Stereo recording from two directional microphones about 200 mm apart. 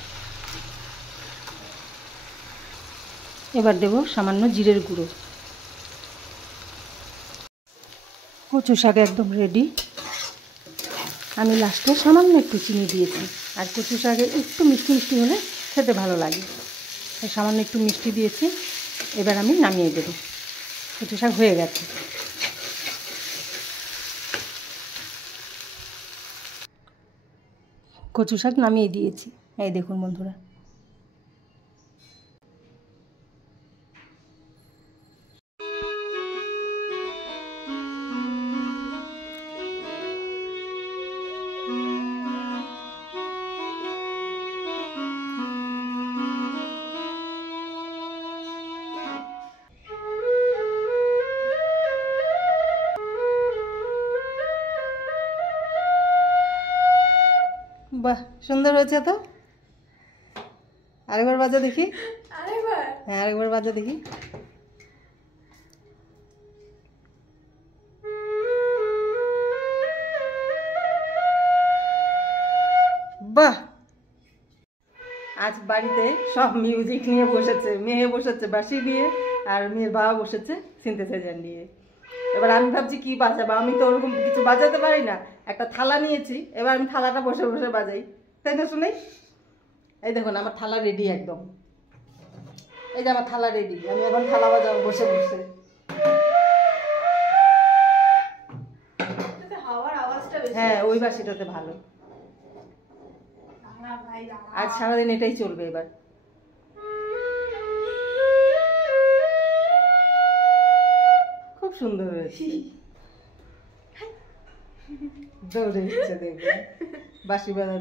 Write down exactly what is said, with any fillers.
এবার দেব সামান্য জিরের গুঁড়ো। কচু শাক একদম রেডি। আমি লাস্টে সামান্য একটু চিনি দিয়েছি, আর কচু শাকে একটু মিষ্টি মিষ্টি হলে খেতে ভালো লাগে, সামান্য একটু মিষ্টি দিয়েছি। এবার আমি নামিয়ে দেব। কচু শাক হয়ে গেছে। কচু শাক নামিয়ে দিয়েছি। এই দেখুন বন্ধুরা, বাহ সুন্দর হয়েছে তো। আরেকবার বাজা দেখি। আরেকবার? হ্যাঁ আরেকবার বাজা দেখি। বাহ, আজ বাড়িতে সব মিউজিক নিয়ে বসেছে। মেয়ে বসেছে বাঁশি নিয়ে, আর মেয়ের বাবা বসেছে সিনথেসাইজার নিয়ে। এবার আমি ভাবছি কি বাজাবো, আমি তো ওরকম কিছু বাজাতে পারি না। একটা থালা নিয়েছি, এবার আমি থালাটা বসে বসে বাজাই, তাই না শুনে? এই দেখুন আমার থালা রেডি একদম। এই যে আমার থালা রেডি, আমি এখন থালা বাজাবো বসে বসে। হাওয়ার আওয়াজটা বেশি। হ্যাঁ ওই বাঁশিটাতে ভালো। আজ সারাদিন এটাই চলবে। এবার খুব সুন্দর হয়েছে। দৌড়ে এসছে দেখবে বাঁশি বাজাতে।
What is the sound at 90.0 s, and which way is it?
A woman's voice, 15° left (ahead or behind).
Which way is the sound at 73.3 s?
20° left (ahead or behind).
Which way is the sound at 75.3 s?
10° left (ahead or behind).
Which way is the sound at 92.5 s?
20° left (ahead or behind).